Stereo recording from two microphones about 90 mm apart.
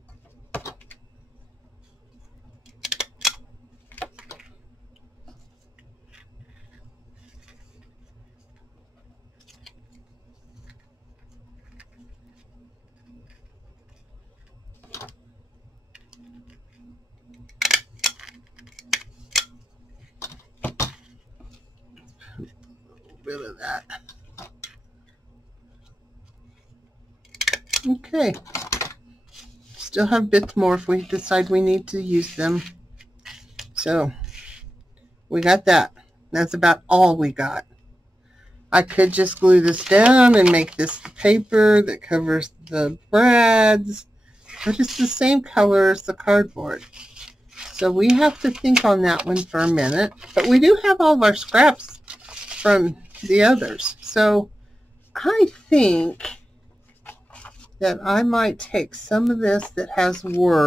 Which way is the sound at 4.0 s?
20° left (ahead or behind).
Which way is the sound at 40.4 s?
10° right (ahead or behind).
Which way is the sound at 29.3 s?
10° right (ahead or behind).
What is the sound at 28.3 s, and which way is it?
Typing, 35° left (ahead or behind).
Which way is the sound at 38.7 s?
15° right (ahead or behind).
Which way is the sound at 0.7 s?
20° left (ahead or behind).